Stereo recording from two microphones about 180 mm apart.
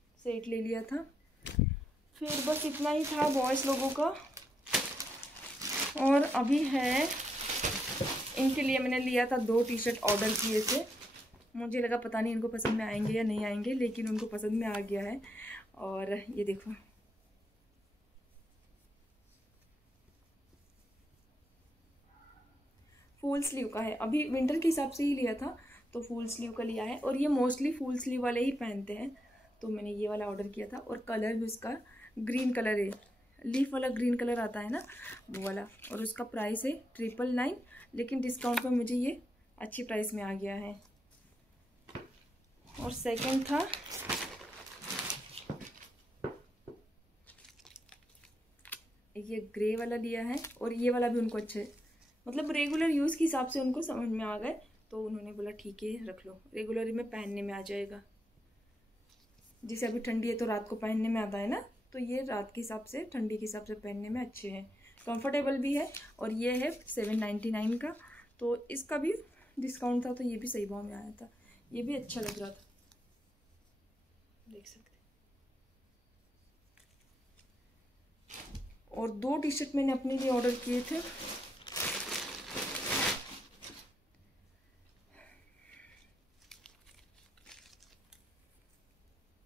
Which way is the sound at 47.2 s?
5° left (ahead or behind).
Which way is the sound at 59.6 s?
15° left (ahead or behind).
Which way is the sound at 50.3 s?
15° left (ahead or behind).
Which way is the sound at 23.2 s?
15° left (ahead or behind).